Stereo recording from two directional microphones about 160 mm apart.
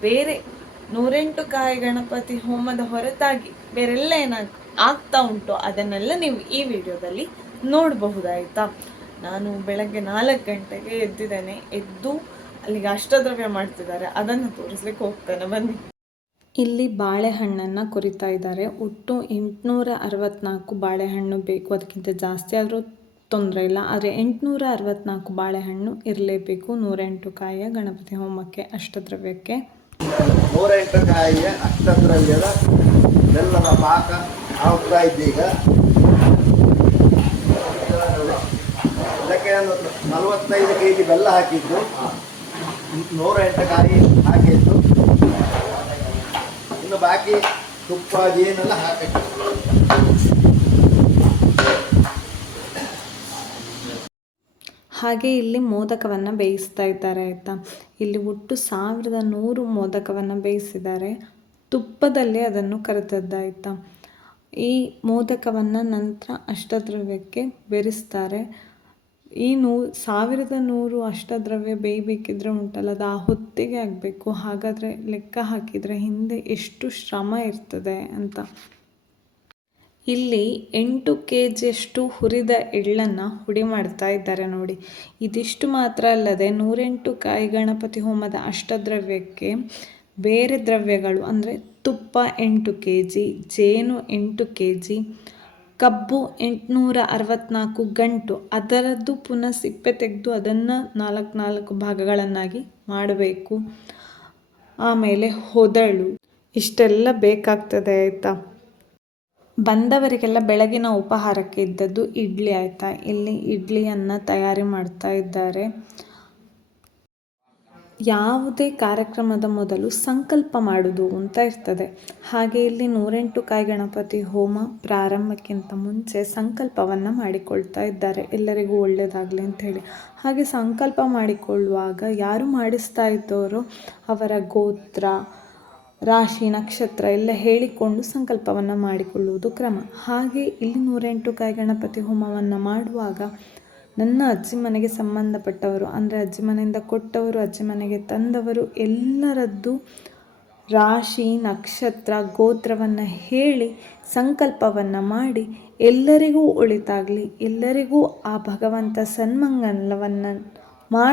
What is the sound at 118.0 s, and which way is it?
A woman's voice, 25° left (ahead or behind).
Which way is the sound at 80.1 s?
20° left (ahead or behind).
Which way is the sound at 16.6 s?
25° left (ahead or behind).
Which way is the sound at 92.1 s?
30° left (ahead or behind).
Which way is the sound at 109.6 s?
30° left (ahead or behind).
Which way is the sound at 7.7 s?
10° right (ahead or behind).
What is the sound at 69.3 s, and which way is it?
A woman's voice, 25° left (ahead or behind).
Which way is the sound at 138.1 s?
20° left (ahead or behind).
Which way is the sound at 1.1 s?
10° right (ahead or behind).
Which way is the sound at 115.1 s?
25° left (ahead or behind).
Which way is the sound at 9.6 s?
5° right (ahead or behind).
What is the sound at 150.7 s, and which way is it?
A woman's voice, 30° left (ahead or behind).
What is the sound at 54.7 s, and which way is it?
A woman's voice, 25° left (ahead or behind).